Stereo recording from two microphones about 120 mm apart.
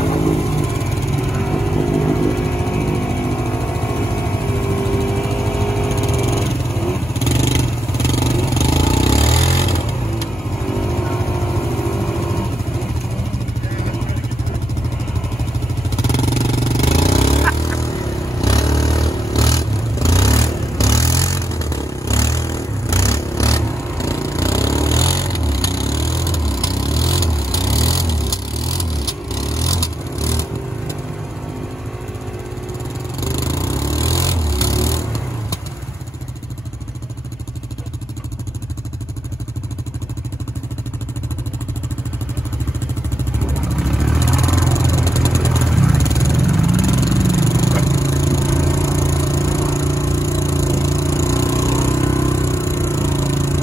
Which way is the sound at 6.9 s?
25° left (ahead or behind).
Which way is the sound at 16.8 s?
60° left (ahead or behind).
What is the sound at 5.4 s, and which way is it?
Vehicle, centre (ahead or behind).